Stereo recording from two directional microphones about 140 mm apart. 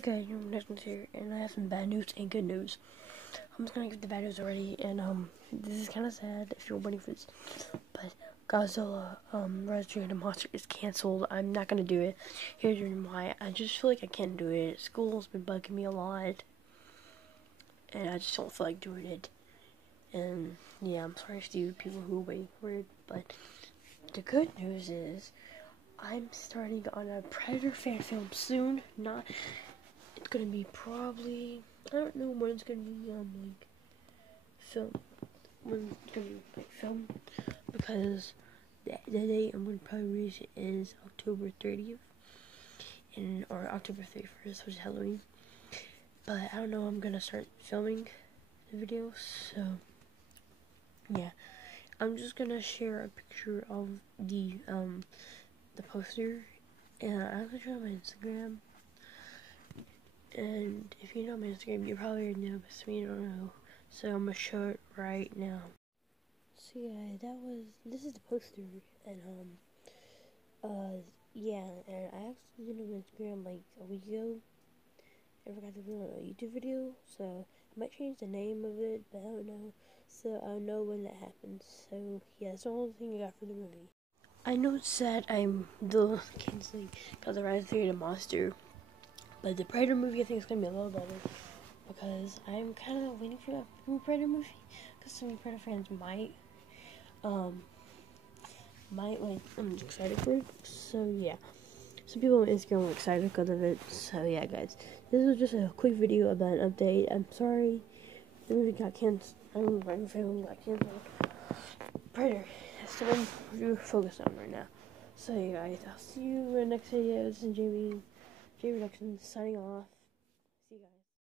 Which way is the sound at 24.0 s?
30° left (ahead or behind).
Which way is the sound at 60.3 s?
25° left (ahead or behind).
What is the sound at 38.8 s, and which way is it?
A woman's voice, 20° left (ahead or behind).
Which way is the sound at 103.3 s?
10° right (ahead or behind).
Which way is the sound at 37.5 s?
5° left (ahead or behind).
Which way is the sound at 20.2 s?
25° left (ahead or behind).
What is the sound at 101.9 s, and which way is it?
A woman's voice, 25° left (ahead or behind).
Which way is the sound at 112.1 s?
Centre (ahead or behind).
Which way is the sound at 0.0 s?
20° left (ahead or behind).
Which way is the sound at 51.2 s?
20° left (ahead or behind).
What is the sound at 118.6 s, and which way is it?
Speech, 5° left (ahead or behind).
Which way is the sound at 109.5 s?
Centre (ahead or behind).